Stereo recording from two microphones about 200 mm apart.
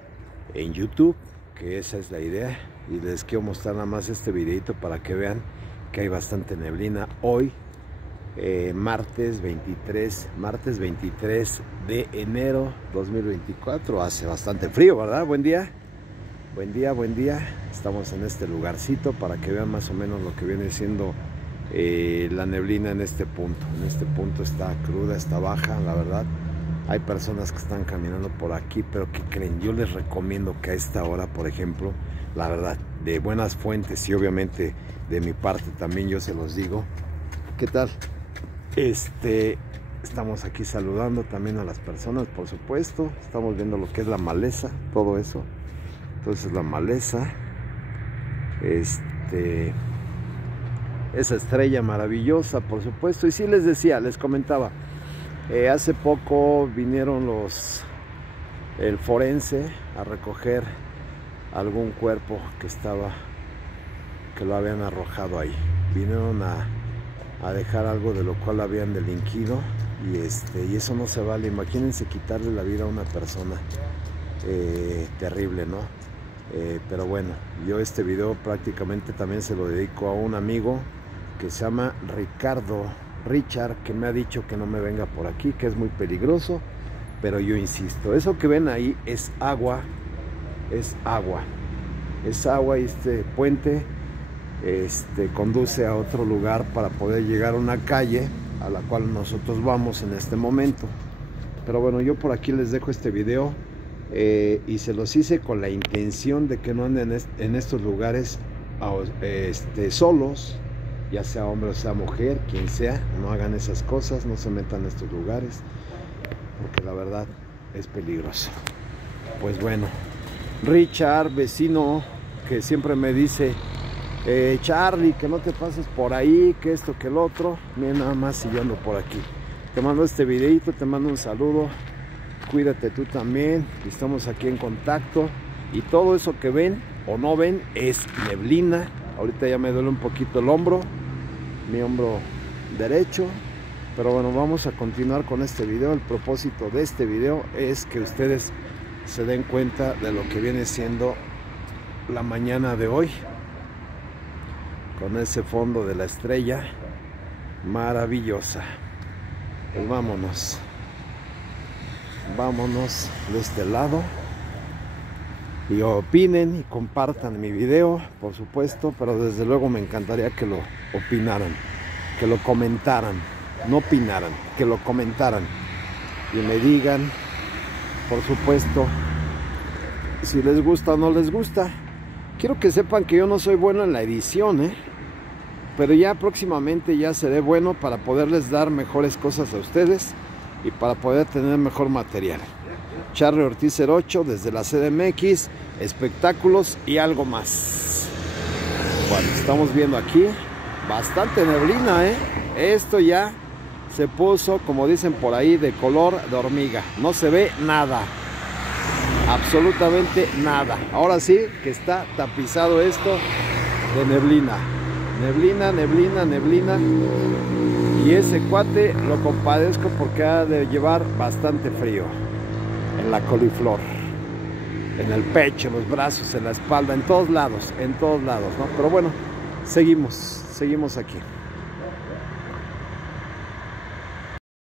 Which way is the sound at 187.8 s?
5° right (ahead or behind).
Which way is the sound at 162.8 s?
20° right (ahead or behind).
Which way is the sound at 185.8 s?
5° right (ahead or behind).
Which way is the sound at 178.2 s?
10° right (ahead or behind).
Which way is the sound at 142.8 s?
15° right (ahead or behind).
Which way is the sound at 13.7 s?
25° right (ahead or behind).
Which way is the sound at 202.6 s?
10° right (ahead or behind).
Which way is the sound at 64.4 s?
10° right (ahead or behind).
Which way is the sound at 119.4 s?
10° right (ahead or behind).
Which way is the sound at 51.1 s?
10° right (ahead or behind).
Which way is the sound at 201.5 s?
10° left (ahead or behind).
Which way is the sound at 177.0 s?
55° right (ahead or behind).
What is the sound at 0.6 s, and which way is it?
Speech, 10° right (ahead or behind).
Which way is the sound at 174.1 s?
15° right (ahead or behind).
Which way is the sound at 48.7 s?
10° right (ahead or behind).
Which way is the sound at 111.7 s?
5° right (ahead or behind).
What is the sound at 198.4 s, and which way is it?
Vehicle, centre (ahead or behind).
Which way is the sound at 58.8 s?
10° right (ahead or behind).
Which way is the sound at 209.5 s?
5° left (ahead or behind).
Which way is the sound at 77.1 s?
15° right (ahead or behind).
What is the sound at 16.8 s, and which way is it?
Speech, 15° right (ahead or behind).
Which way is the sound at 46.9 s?
10° right (ahead or behind).